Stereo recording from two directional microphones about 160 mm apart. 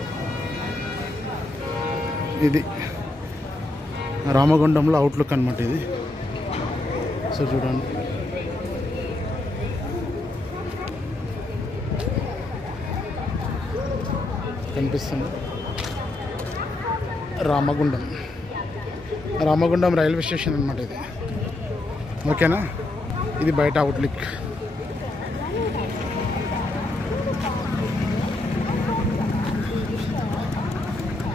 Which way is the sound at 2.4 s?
20° right (ahead or behind).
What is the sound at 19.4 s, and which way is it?
Speech, centre (ahead or behind).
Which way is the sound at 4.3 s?
20° right (ahead or behind).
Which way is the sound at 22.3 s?
10° right (ahead or behind).